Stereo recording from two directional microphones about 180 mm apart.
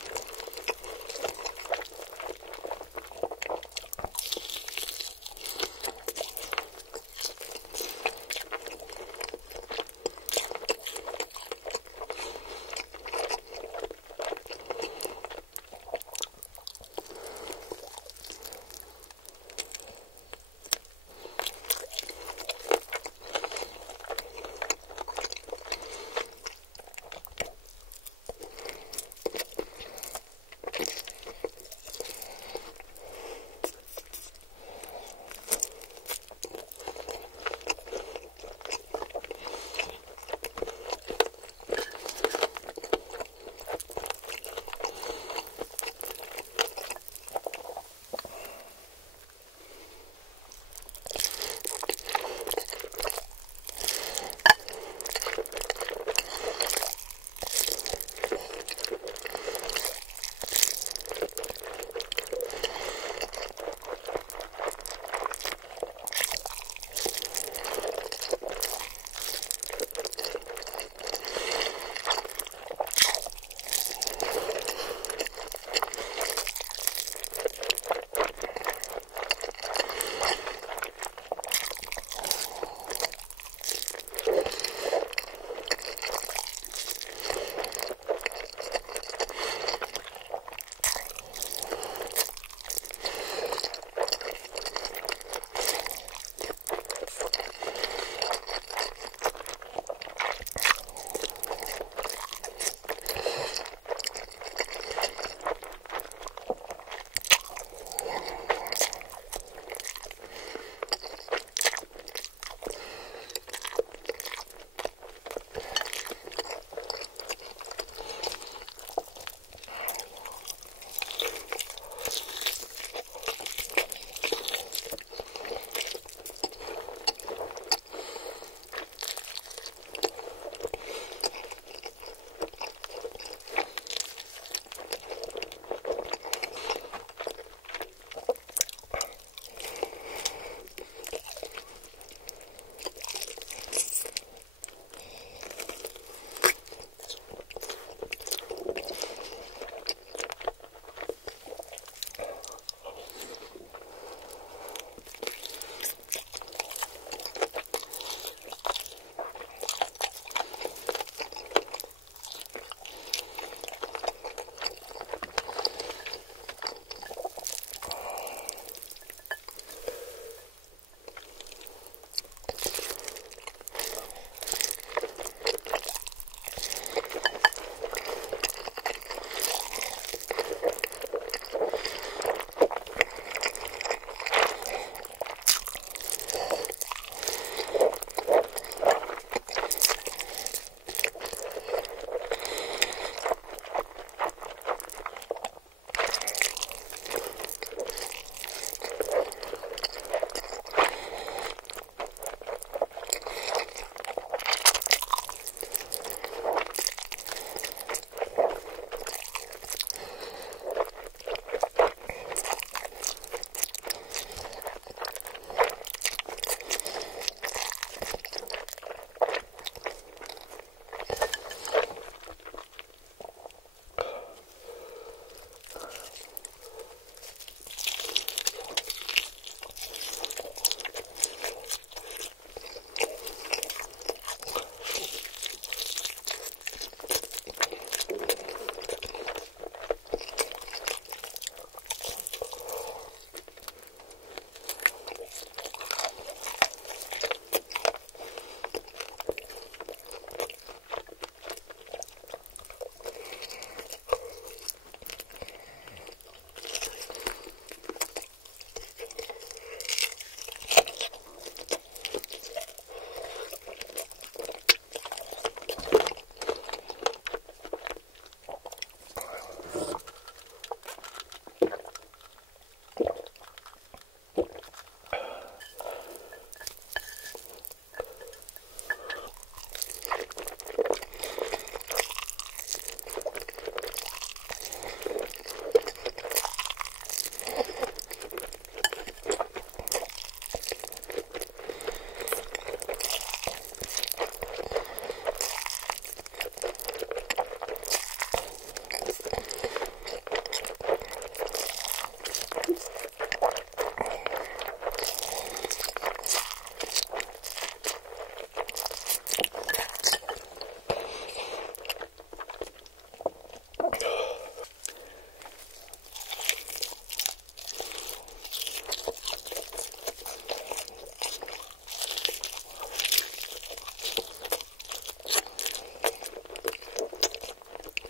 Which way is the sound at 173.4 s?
Centre (ahead or behind).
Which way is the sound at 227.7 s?
35° left (ahead or behind).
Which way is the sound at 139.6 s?
50° left (ahead or behind).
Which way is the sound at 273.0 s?
30° left (ahead or behind).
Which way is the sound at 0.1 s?
35° left (ahead or behind).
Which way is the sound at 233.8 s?
40° left (ahead or behind).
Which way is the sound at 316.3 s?
35° left (ahead or behind).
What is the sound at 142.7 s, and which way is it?
Crunch, 50° left (ahead or behind).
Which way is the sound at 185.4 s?
10° right (ahead or behind).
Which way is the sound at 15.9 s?
30° left (ahead or behind).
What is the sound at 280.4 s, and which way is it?
Patter, 5° right (ahead or behind).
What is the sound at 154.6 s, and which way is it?
Crunch, 30° left (ahead or behind).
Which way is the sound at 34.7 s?
40° left (ahead or behind).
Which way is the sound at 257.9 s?
50° left (ahead or behind).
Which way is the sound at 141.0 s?
45° left (ahead or behind).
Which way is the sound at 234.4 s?
35° left (ahead or behind).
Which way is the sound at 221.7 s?
25° left (ahead or behind).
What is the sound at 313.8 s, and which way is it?
Whispering, 40° left (ahead or behind).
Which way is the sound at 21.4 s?
35° left (ahead or behind).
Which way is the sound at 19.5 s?
25° left (ahead or behind).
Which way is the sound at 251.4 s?
40° left (ahead or behind).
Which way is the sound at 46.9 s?
40° left (ahead or behind).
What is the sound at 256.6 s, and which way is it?
Crumpling, 45° left (ahead or behind).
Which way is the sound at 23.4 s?
35° left (ahead or behind).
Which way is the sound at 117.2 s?
40° left (ahead or behind).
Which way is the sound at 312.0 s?
30° left (ahead or behind).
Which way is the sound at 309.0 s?
Centre (ahead or behind).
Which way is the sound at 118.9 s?
30° left (ahead or behind).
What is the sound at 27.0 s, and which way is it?
Chewing, 35° left (ahead or behind).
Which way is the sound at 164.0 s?
35° left (ahead or behind).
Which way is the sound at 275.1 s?
10° left (ahead or behind).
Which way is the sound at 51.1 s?
10° right (ahead or behind).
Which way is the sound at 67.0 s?
15° right (ahead or behind).